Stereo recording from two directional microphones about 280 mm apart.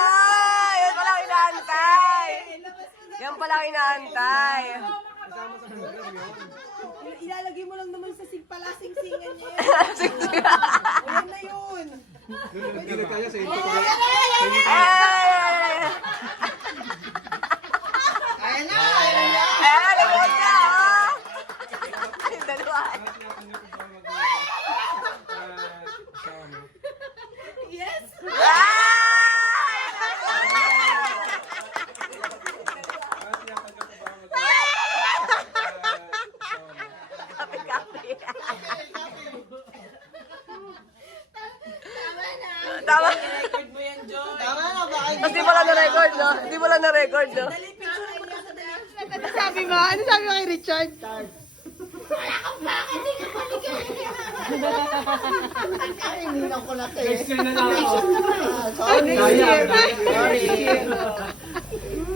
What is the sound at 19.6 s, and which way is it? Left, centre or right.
Chatter, centre.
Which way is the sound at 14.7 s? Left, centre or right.
Centre.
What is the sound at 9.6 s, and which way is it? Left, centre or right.
Speech, centre.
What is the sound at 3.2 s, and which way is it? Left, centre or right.
A woman's voice, centre.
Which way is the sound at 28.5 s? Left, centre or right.
Centre.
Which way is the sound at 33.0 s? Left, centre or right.
Centre.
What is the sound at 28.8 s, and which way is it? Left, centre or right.
Crowd, centre.